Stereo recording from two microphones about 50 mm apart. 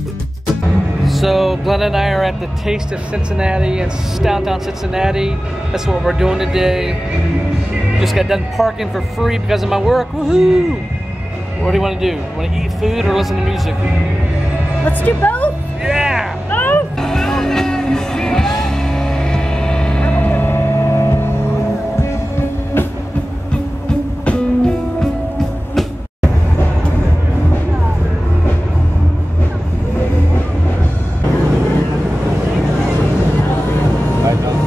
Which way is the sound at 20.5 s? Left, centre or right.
Left.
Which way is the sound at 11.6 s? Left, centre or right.
Centre.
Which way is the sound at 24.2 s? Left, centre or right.
Left.